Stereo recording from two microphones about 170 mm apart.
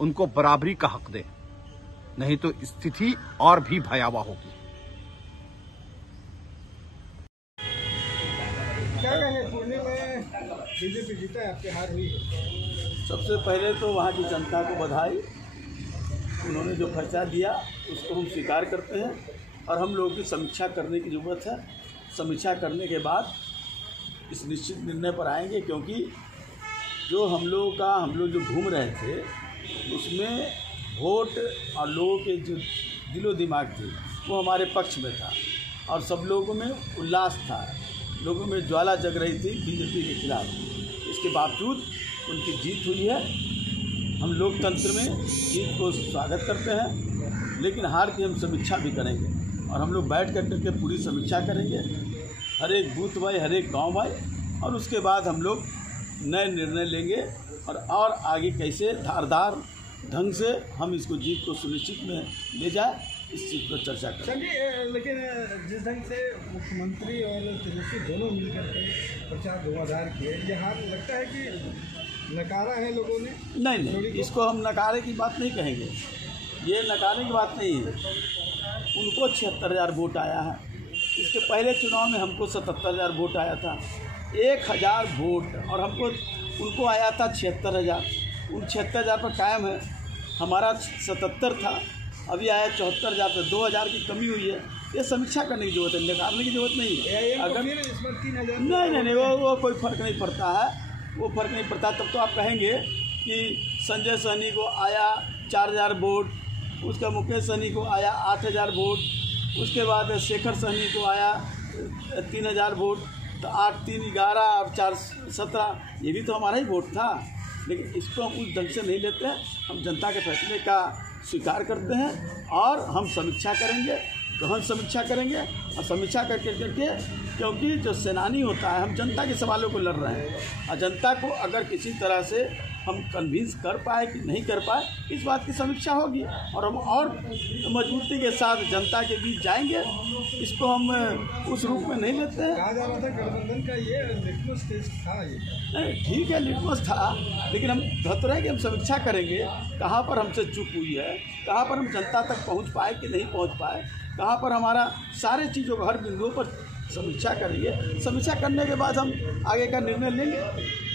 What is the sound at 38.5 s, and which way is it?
A man's voice, 25° left (ahead or behind).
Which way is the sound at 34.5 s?
25° left (ahead or behind).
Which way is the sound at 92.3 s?
35° left (ahead or behind).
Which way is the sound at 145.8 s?
25° left (ahead or behind).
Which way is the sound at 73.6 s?
25° left (ahead or behind).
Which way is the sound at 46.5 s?
30° left (ahead or behind).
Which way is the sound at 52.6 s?
30° left (ahead or behind).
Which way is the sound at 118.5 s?
30° left (ahead or behind).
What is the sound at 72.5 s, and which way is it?
Speech, 60° left (ahead or behind).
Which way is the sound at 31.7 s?
15° left (ahead or behind).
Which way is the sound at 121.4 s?
30° left (ahead or behind).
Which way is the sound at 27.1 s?
30° left (ahead or behind).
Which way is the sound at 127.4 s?
30° left (ahead or behind).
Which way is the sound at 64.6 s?
55° left (ahead or behind).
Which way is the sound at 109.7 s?
30° left (ahead or behind).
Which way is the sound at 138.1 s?
30° left (ahead or behind).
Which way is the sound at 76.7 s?
35° left (ahead or behind).